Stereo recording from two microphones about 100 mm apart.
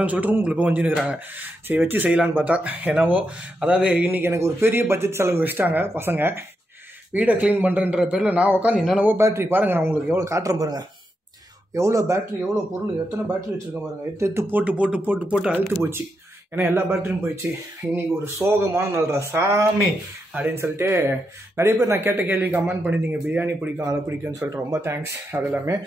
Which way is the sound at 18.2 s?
25° right (ahead or behind).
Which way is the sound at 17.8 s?
10° right (ahead or behind).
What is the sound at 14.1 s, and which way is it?
A man's voice, 25° right (ahead or behind).